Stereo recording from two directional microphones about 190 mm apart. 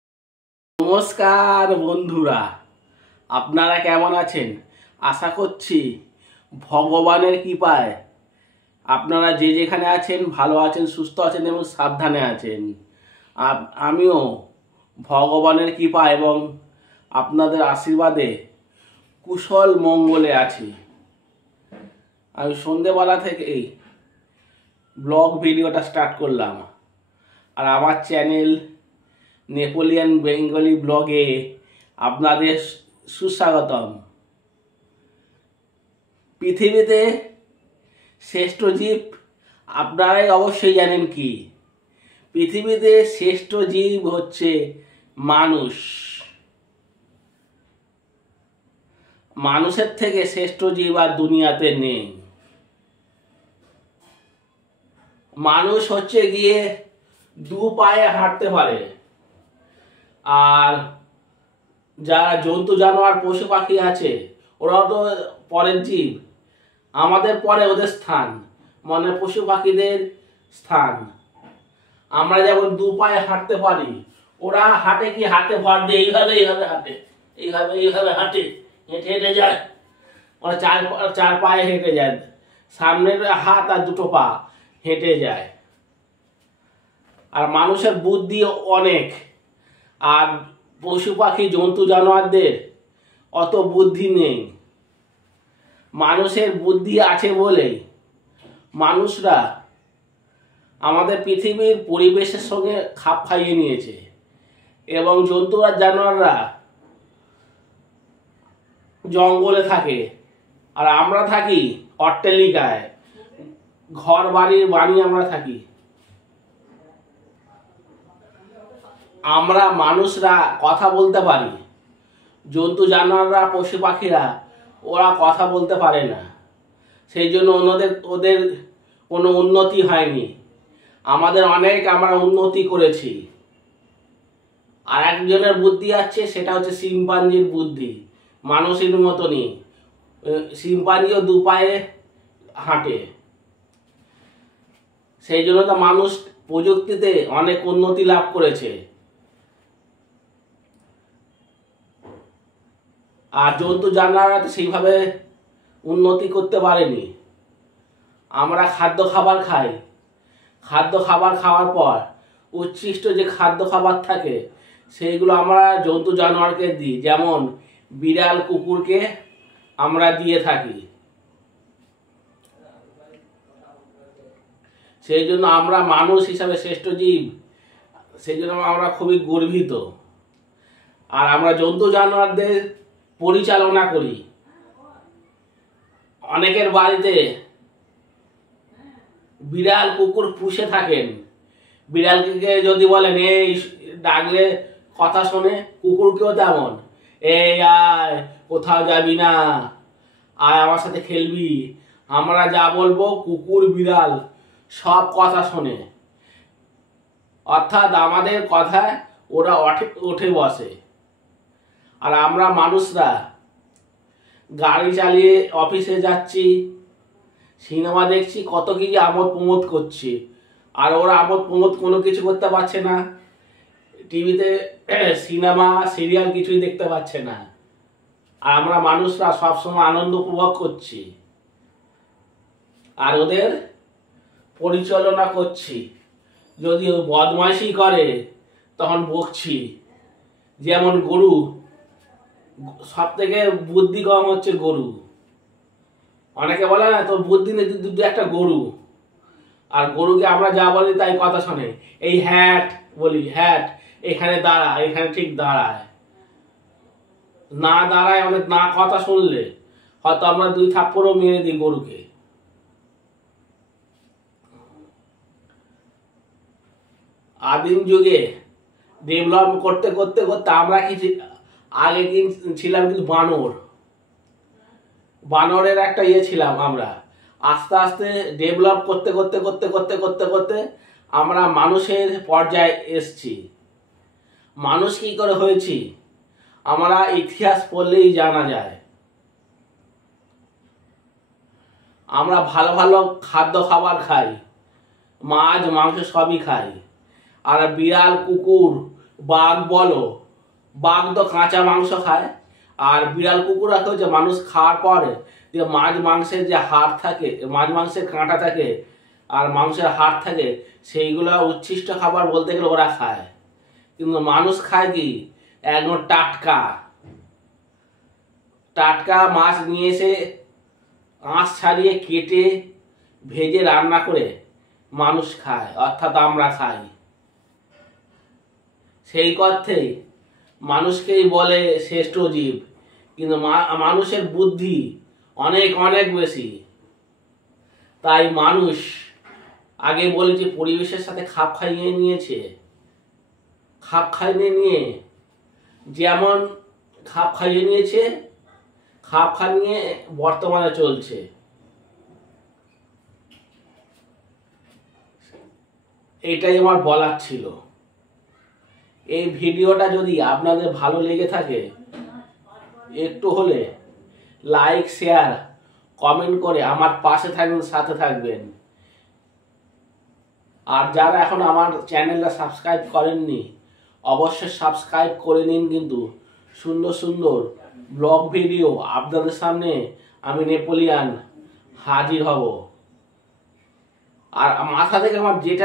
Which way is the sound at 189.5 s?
20° right (ahead or behind).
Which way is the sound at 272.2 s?
20° right (ahead or behind).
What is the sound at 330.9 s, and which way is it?
A man's voice, 20° right (ahead or behind).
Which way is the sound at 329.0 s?
15° right (ahead or behind).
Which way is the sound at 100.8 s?
15° right (ahead or behind).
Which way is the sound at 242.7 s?
20° right (ahead or behind).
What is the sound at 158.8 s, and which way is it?
A man's voice, 20° right (ahead or behind).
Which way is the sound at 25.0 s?
15° right (ahead or behind).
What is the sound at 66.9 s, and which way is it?
A man's voice, 20° right (ahead or behind).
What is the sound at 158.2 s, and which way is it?
A man's voice, 20° right (ahead or behind).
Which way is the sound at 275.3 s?
20° right (ahead or behind).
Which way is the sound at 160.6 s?
15° right (ahead or behind).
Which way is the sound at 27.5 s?
15° right (ahead or behind).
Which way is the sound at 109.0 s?
15° right (ahead or behind).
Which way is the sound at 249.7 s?
20° right (ahead or behind).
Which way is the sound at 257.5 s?
20° right (ahead or behind).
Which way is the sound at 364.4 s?
20° right (ahead or behind).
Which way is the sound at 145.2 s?
20° right (ahead or behind).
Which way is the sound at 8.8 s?
15° right (ahead or behind).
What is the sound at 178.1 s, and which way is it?
A man's voice, 20° right (ahead or behind).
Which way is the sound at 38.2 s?
15° right (ahead or behind).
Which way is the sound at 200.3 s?
20° right (ahead or behind).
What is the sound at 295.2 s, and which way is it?
Speech, 20° right (ahead or behind).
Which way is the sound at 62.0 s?
20° right (ahead or behind).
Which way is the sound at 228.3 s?
20° right (ahead or behind).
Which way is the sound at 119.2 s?
20° right (ahead or behind).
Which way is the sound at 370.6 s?
20° right (ahead or behind).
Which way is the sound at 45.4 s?
15° right (ahead or behind).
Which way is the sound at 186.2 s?
20° right (ahead or behind).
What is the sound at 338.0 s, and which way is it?
A man's voice, 20° right (ahead or behind).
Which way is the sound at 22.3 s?
15° right (ahead or behind).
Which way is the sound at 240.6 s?
20° right (ahead or behind).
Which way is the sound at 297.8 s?
20° right (ahead or behind).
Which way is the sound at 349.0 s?
20° right (ahead or behind).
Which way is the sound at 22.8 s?
15° right (ahead or behind).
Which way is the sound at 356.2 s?
20° right (ahead or behind).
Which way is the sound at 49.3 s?
15° right (ahead or behind).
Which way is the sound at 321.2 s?
20° right (ahead or behind).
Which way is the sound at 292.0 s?
20° right (ahead or behind).